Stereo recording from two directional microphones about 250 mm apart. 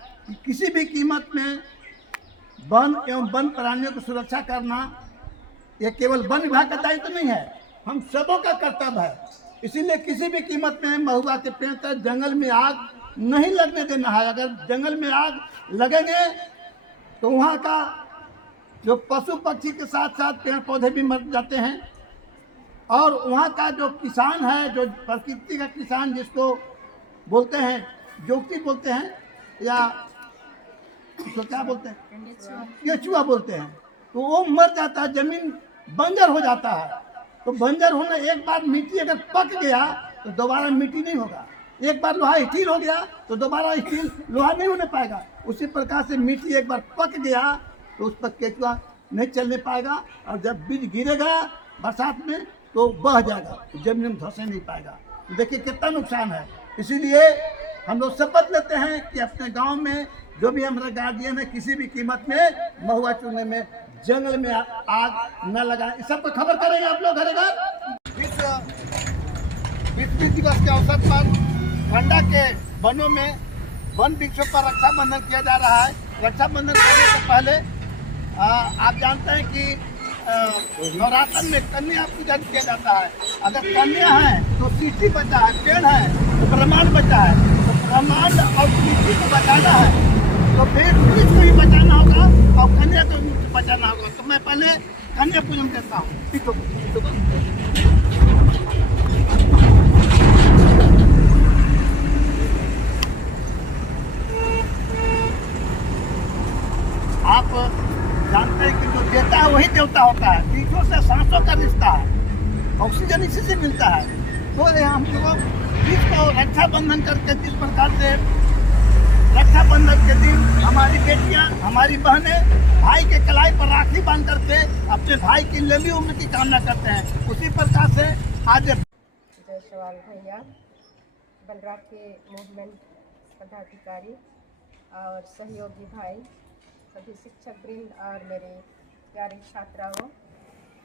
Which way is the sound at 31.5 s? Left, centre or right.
Centre.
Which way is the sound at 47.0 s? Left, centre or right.
Centre.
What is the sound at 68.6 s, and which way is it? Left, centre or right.
Vehicle, right.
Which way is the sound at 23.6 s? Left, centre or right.
Centre.